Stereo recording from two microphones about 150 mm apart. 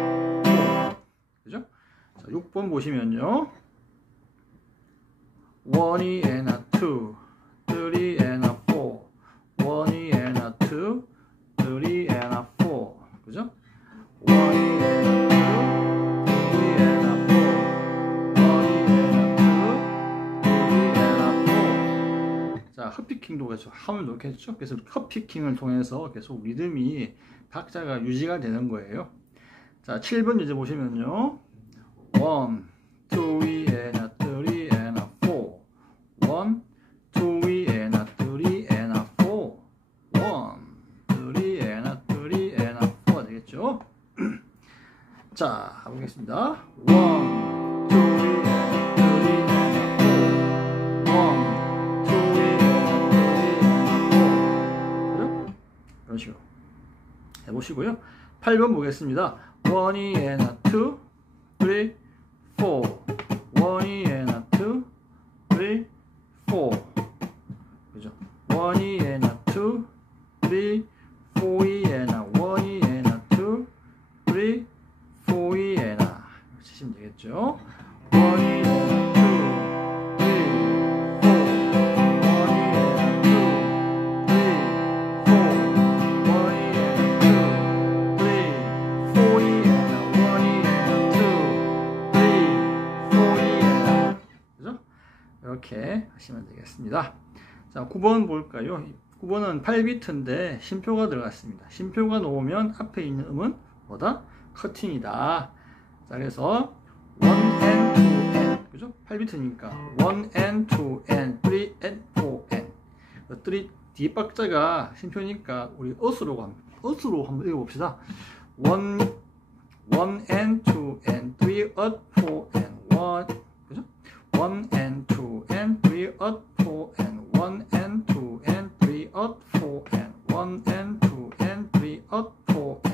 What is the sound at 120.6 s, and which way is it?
Beatboxing, 15° left (ahead or behind).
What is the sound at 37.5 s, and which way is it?
Music, 5° right (ahead or behind).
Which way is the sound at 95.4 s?
Centre (ahead or behind).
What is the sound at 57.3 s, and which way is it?
Speech, centre (ahead or behind).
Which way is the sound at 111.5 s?
5° right (ahead or behind).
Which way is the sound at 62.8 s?
10° left (ahead or behind).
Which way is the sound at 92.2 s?
5° left (ahead or behind).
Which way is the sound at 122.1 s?
10° left (ahead or behind).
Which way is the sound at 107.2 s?
30° left (ahead or behind).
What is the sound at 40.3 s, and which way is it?
Music, 5° right (ahead or behind).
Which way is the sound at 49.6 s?
30° left (ahead or behind).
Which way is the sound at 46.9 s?
30° left (ahead or behind).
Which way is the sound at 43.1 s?
5° right (ahead or behind).